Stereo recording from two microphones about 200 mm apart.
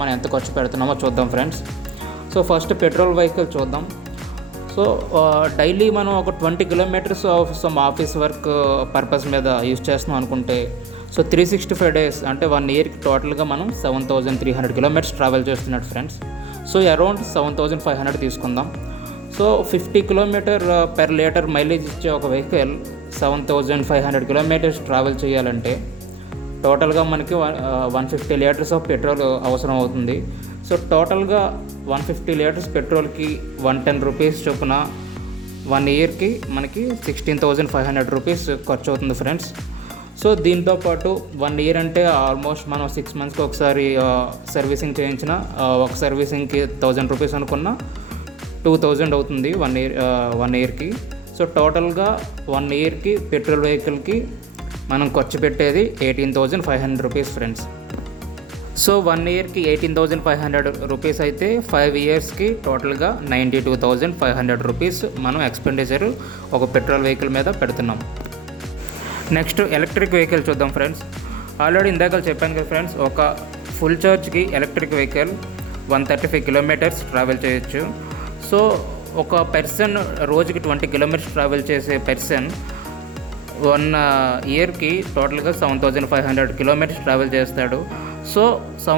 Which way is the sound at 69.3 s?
40° right (ahead or behind).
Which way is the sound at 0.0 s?
25° right (ahead or behind).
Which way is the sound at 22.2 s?
35° right (ahead or behind).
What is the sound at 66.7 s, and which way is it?
Speech, 45° right (ahead or behind).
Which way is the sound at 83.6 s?
45° right (ahead or behind).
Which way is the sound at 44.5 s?
35° right (ahead or behind).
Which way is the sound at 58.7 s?
45° right (ahead or behind).